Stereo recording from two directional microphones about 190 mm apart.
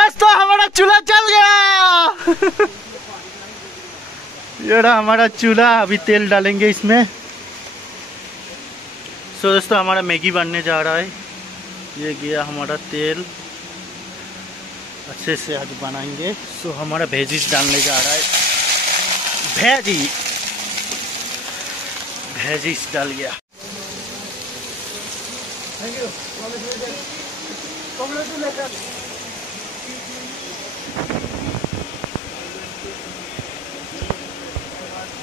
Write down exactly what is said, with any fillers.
तो हमारा चूल्हा चल गया। ये रहा हमारा चूल्हा, अभी तेल डालेंगे इसमें। सो दोस्तों हमारा मैगी बनने जा रहा है। ये गया हमारा तेल, अच्छे से आज बनाएंगे। सो हमारा वेजिस डालने जा रहा है, भेजी भेजिस डाल गया। Thank you.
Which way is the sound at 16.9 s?
Centre (ahead or behind).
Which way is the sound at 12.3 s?
Centre (ahead or behind).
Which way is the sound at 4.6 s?
10° right (ahead or behind).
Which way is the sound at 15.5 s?
15° right (ahead or behind).